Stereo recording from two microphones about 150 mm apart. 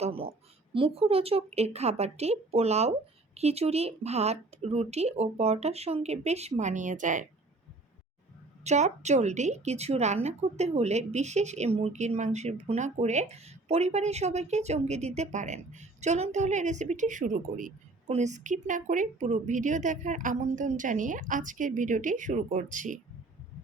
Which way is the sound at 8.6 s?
50° right (ahead or behind).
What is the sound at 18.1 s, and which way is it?
A woman's voice, 50° right (ahead or behind).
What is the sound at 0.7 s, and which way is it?
A woman's voice, 40° right (ahead or behind).